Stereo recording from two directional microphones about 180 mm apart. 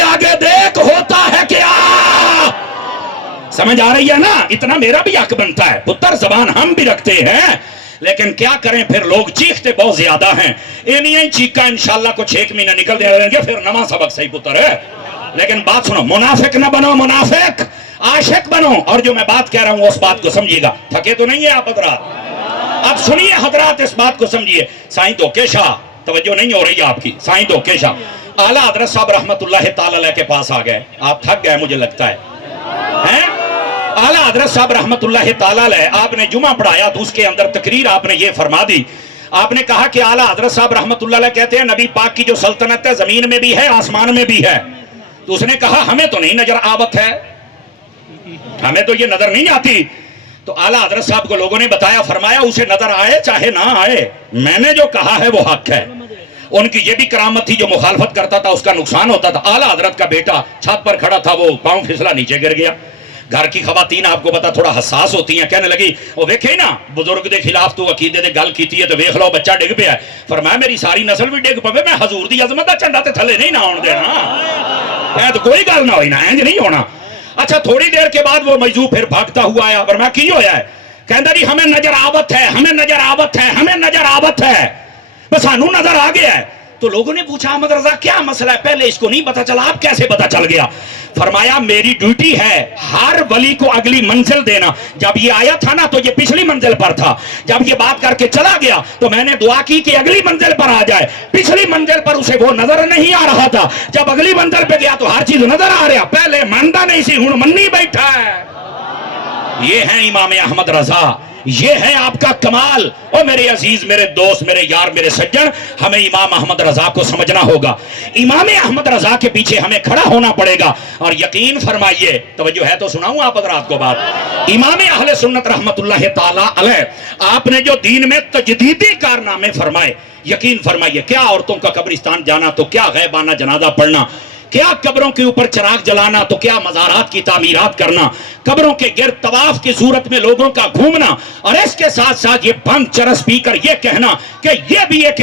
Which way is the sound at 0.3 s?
45° right (ahead or behind).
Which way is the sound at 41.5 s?
40° right (ahead or behind).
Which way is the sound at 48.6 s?
40° right (ahead or behind).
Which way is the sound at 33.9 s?
45° right (ahead or behind).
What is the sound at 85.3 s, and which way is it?
A man's voice, 45° right (ahead or behind).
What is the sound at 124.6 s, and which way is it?
A man's voice, 40° right (ahead or behind).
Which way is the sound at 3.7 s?
40° right (ahead or behind).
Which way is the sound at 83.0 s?
45° right (ahead or behind).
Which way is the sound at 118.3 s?
45° right (ahead or behind).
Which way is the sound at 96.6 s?
45° right (ahead or behind).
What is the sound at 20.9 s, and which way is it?
A man's voice, 40° right (ahead or behind).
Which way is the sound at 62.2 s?
40° right (ahead or behind).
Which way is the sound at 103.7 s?
45° right (ahead or behind).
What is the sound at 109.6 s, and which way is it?
Speech, 45° right (ahead or behind).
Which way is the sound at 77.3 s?
45° right (ahead or behind).